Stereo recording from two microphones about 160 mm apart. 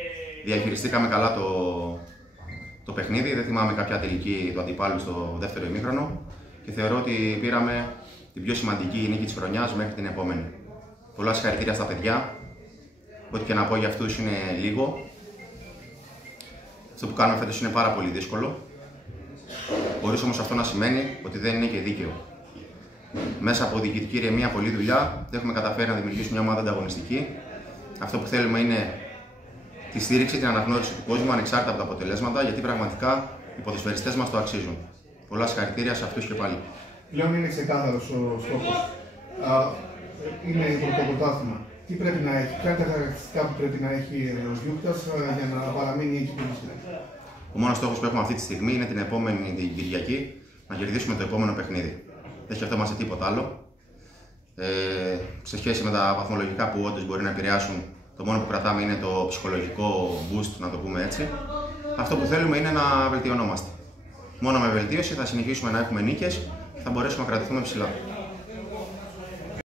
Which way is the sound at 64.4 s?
5° left (ahead or behind).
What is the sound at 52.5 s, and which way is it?
Speech, 5° left (ahead or behind).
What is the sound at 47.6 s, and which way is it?
Speech, centre (ahead or behind).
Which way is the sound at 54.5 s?
5° left (ahead or behind).